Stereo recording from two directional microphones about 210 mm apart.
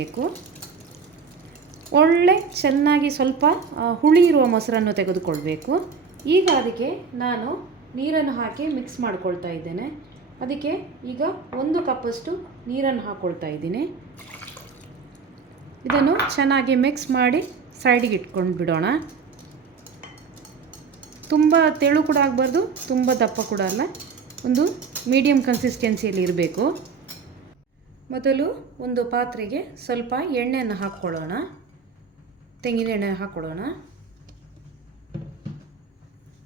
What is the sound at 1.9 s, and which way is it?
Speech, 50° right (ahead or behind).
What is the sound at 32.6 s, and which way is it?
A woman's voice, 50° right (ahead or behind).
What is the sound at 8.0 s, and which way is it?
Speech, 45° right (ahead or behind).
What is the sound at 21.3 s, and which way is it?
A woman's voice, 55° right (ahead or behind).